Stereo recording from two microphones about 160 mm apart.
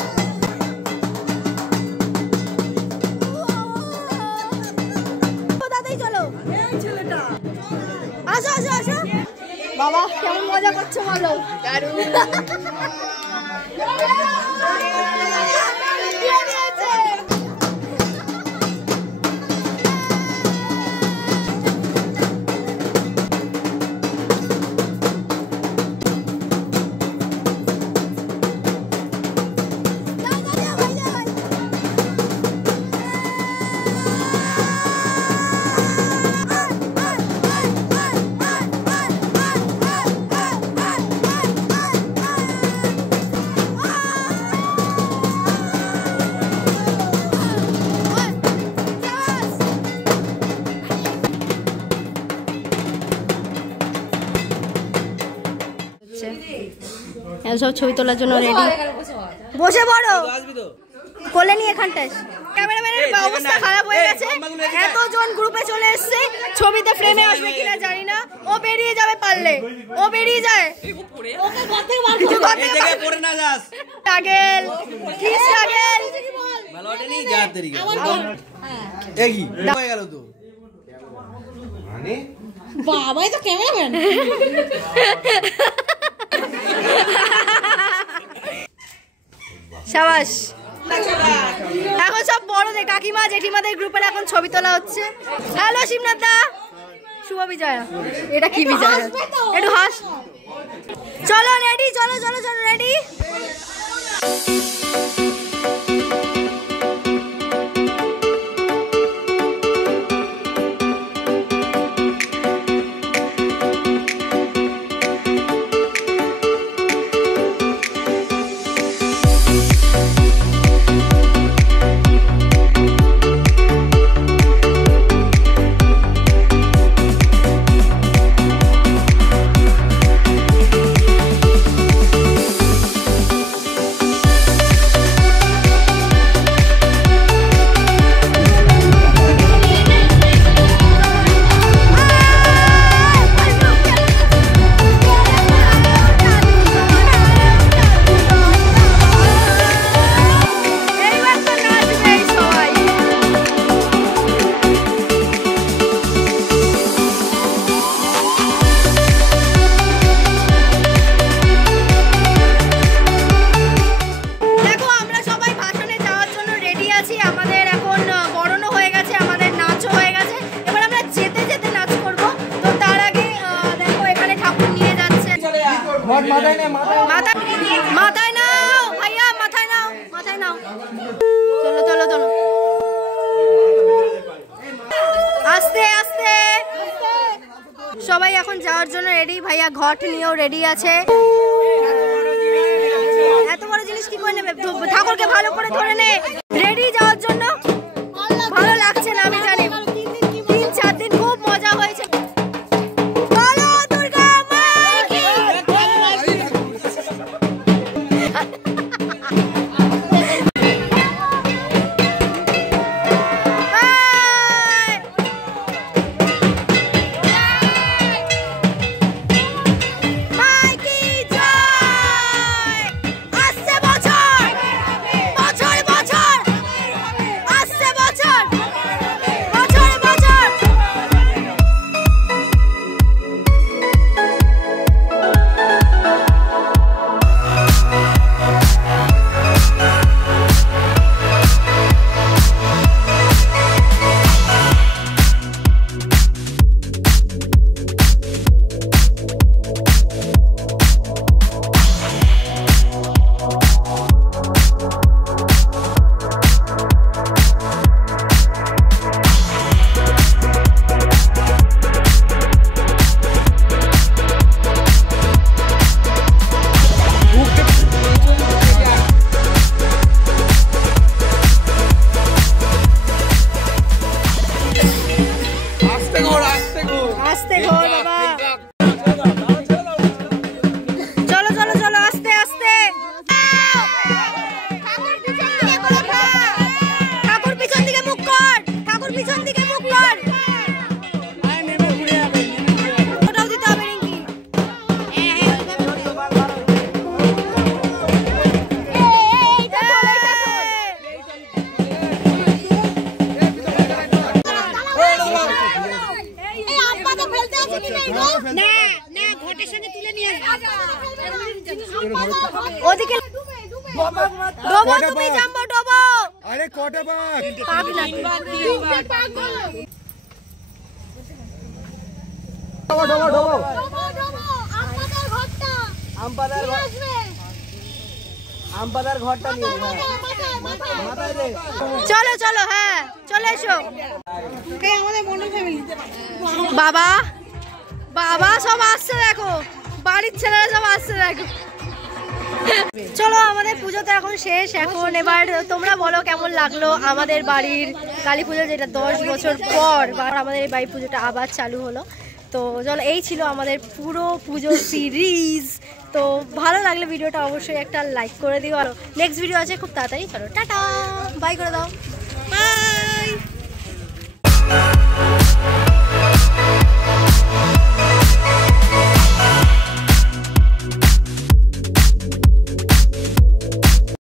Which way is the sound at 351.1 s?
10° left (ahead or behind).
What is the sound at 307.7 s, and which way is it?
Children playing, 60° left (ahead or behind).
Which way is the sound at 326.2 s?
Centre (ahead or behind).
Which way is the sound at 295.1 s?
40° left (ahead or behind).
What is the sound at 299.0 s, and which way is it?
Music, 30° right (ahead or behind).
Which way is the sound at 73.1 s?
30° left (ahead or behind).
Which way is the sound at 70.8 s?
40° left (ahead or behind).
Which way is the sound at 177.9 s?
Centre (ahead or behind).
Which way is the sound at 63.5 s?
5° left (ahead or behind).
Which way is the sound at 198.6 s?
15° left (ahead or behind).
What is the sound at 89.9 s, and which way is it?
A woman's voice, 5° left (ahead or behind).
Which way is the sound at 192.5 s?
65° left (ahead or behind).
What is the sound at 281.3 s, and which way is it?
Music, 5° left (ahead or behind).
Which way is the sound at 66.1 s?
45° left (ahead or behind).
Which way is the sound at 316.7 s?
65° left (ahead or behind).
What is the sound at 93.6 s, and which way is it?
A woman's voice, 5° left (ahead or behind).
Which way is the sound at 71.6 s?
40° right (ahead or behind).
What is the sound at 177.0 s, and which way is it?
Speech, 5° left (ahead or behind).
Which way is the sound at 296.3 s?
10° right (ahead or behind).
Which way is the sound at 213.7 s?
10° left (ahead or behind).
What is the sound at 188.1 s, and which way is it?
A woman's voice, 25° left (ahead or behind).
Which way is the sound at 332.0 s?
5° left (ahead or behind).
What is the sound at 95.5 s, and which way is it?
A woman's voice, 5° left (ahead or behind).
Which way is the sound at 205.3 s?
45° right (ahead or behind).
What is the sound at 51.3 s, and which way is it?
Drum, 45° left (ahead or behind).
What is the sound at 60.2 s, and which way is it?
Speech, 40° left (ahead or behind).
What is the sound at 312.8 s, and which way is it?
Speech, 10° left (ahead or behind).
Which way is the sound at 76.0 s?
40° right (ahead or behind).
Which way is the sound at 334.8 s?
55° right (ahead or behind).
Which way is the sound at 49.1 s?
Centre (ahead or behind).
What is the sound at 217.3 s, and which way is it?
Music, 85° left.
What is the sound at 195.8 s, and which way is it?
Music, 10° left (ahead or behind).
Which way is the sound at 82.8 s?
35° right (ahead or behind).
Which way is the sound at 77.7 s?
35° right (ahead or behind).